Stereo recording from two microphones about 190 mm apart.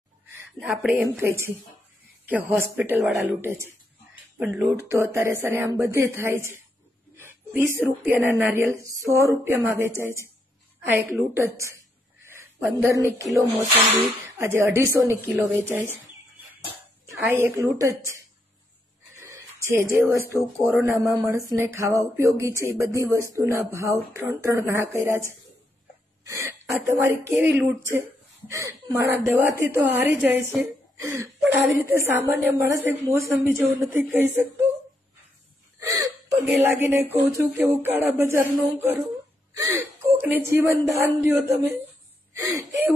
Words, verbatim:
અને આપણે એમ કહે છે કે હોસ્પિટલ વાળા લૂંટે છે, પણ લૂંટ તો અત્યારે સરે આમ બધે થાય છે. વીસ રૂપિયાના નારિયેલ સો રૂપિયામાં વેચાય છે. આ એક લૂંટ જ છે. પંદરની કિલો મોસંબી આજે અઢીસોની કિલો વેચાય છે. આ એક લૂંટ જ છે. જે જે વસ્તુ કોરોનામાં માણસને ખાવા ઉપયોગી છે એ બધી વસ્તુના ભાવ ત્રણ ત્રણ ગણા કર્યા છે. આ તમારી કેવી લૂંટ છે? માણસ દવાથી તો હારી જાય છે, પણ આવી રીતે સામાન્ય માણસ એક મોસંબી જેવું નથી કહી શકતો. પગે લાગીને કહું છું કે હું કાળા બજાર ન કરું. કોકને જીવન દાન દો તમે.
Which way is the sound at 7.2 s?
10° right (ahead or behind).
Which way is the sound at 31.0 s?
15° right (ahead or behind).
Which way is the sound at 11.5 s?
15° right (ahead or behind).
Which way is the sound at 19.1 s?
15° right (ahead or behind).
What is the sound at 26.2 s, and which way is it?
Speech, 15° right (ahead or behind).